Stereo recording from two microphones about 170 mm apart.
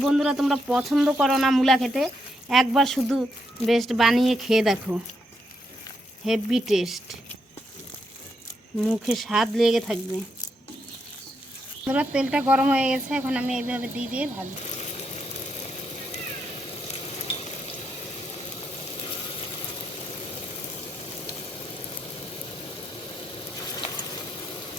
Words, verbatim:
বন্ধুরা তোমরা পছন্দ করো না মূলা খেতে, একবার শুধু বেস্ট বানিয়ে খেয়ে দেখো, হেভি টেস্ট, মুখে স্বাদ লেগে থাকবে। তোমরা তেলটা গরম হয়ে গেছে, এখন আমি এইভাবে দিয়ে দিয়ে ভাজবো।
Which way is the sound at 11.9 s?
10° right (ahead or behind).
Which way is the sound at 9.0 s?
Centre (ahead or behind).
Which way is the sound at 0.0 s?
5° right (ahead or behind).